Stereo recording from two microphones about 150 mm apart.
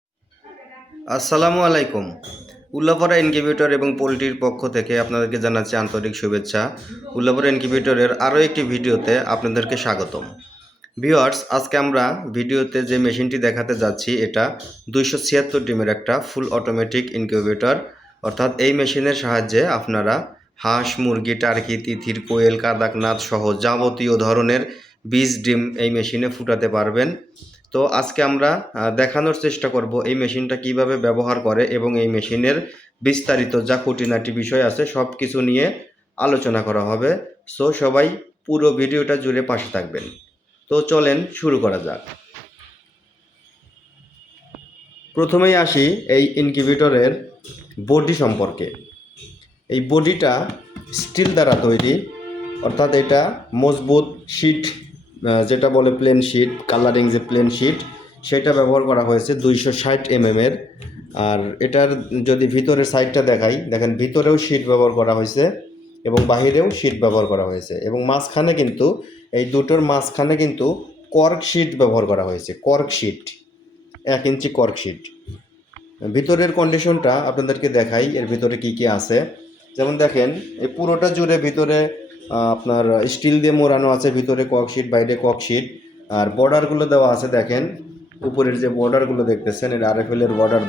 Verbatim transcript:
আসসালামু আলাইকুম। উল্লাপাড়া ইনকিউবেটর এবং পোলট্রির পক্ষ থেকে আপনাদেরকে জানাচ্ছি আন্তরিক শুভেচ্ছা। উল্লাপাড়া ইনকিউবেটরের আরও একটি ভিডিওতে আপনাদেরকে স্বাগতম। ভিউয়ার্স, আজকে আমরা ভিডিওতে যে মেশিনটি দেখাতে যাচ্ছি এটা দুইশো ছিয়াত্তর ডিমের একটা ফুল অটোমেটিক ইনকিউবেটর। অর্থাৎ এই মেশিনের সাহায্যে আপনারা হাঁস, মুরগি, টার্কি, তিতির, কোয়েল, কাদাকনাথ সহ যাবতীয় ধরনের বীজ ডিম এই মেশিনে ফুটাতে পারবেন। তো আজকে আমরা দেখানোর চেষ্টা করব এই মেশিনটা কিভাবে ব্যবহার করে এবং এই মেশিনের বিস্তারিত যা খুঁটিনাটি বিষয় আছে সব কিছু নিয়ে আলোচনা করা হবে। সো সবাই পুরো ভিডিওটা জুড়ে পাশে থাকবেন। তো চলেন শুরু করা যাক। প্রথমেই আসি এই ইনকিউবেটরের বডি সম্পর্কে। এই বডিটা স্টিল দ্বারা তৈরি, অর্থাৎ এটা মজবুত শীট, যেটা বলে প্লেন শীট, কালারিং যে প্লেন শীট, সেটা ব্যবহার করা হয়েছে দুইশো ষাট এম এম এর। আর এটার যদি ভিতরের সাইডটা দেখাই, দেখেন ভিতরেও শীট ব্যবহার করা হয়েছে এবং বাহিরেও শীট ব্যবহার করা হয়েছে এবং মাঝখানে কিন্তু এই দুটোর মাঝখানে কিন্তু কর্ক শীট ব্যবহার করা হয়েছে। কর্ক শীট, এক ইঞ্চি কর্ক শীট। ভিতরের কন্ডিশনটা আপনাদেরকে দেখাই, এর ভিতরে কি কি আছে। যেমন দেখেন এই পুরোটা জুড়ে ভিতরে আপনার স্টিল দিয়ে মোড়ানো আছে, ভিতরে ককশিট, বাইরে ককশিট। আর বর্ডারগুলো দেওয়া আছে, দেখেন উপরের যে বর্ডারগুলো দেখতেছেন এটা আর এফ এল এর বর্ডার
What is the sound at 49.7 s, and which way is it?
Speech, 30° left (ahead or behind).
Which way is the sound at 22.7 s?
Centre (ahead or behind).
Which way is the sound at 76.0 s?
30° left (ahead or behind).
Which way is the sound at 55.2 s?
35° left (ahead or behind).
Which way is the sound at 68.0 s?
35° left (ahead or behind).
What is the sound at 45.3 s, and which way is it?
Speech, 15° left (ahead or behind).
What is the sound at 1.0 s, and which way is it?
Speech, centre (ahead or behind).